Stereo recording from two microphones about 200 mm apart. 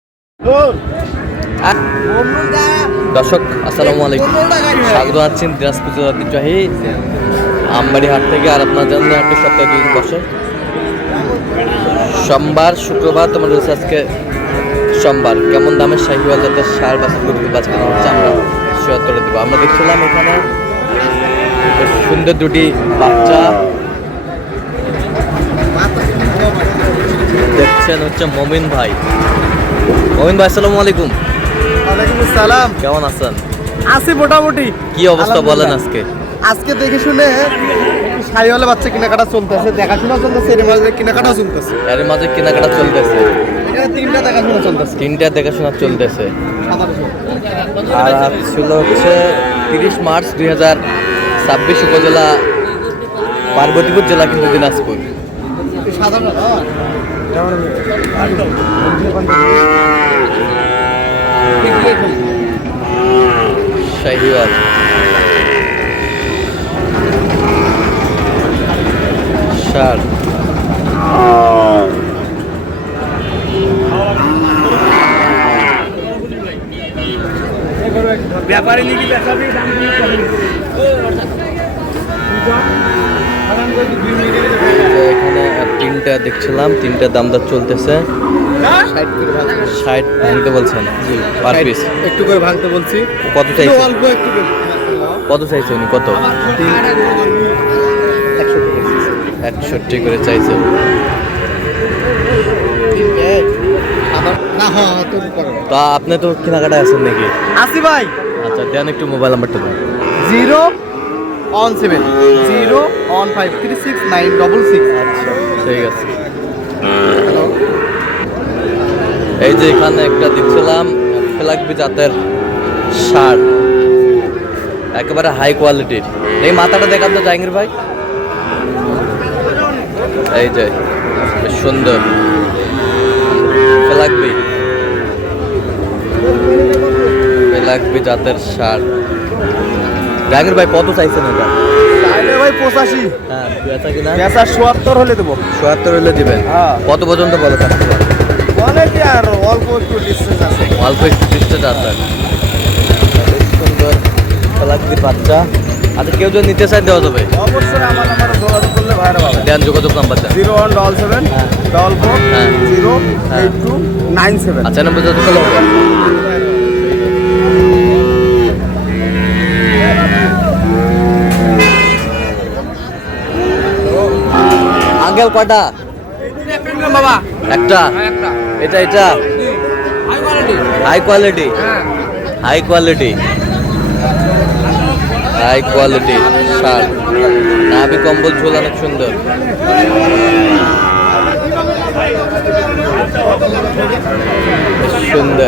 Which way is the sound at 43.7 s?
60° right (ahead or behind).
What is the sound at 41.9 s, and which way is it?
Speech, 5° left (ahead or behind).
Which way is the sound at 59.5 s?
35° left (ahead or behind).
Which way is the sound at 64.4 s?
40° left (ahead or behind).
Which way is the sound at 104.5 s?
60° right (ahead or behind).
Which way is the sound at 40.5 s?
50° right (ahead or behind).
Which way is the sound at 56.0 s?
55° right (ahead or behind).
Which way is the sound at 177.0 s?
Centre (ahead or behind).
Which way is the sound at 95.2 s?
5° left (ahead or behind).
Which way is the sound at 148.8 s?
10° right (ahead or behind).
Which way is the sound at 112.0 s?
55° left (ahead or behind).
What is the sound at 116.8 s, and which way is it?
Speech, 55° left (ahead or behind).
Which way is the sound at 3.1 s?
5° left (ahead or behind).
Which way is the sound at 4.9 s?
5° left (ahead or behind).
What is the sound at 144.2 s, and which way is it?
Speech, centre (ahead or behind).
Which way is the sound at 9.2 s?
50° left (ahead or behind).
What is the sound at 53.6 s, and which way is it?
Speech, 10° right (ahead or behind).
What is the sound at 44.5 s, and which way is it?
Speech, 30° right (ahead or behind).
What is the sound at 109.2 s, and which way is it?
Speech, 10° right (ahead or behind).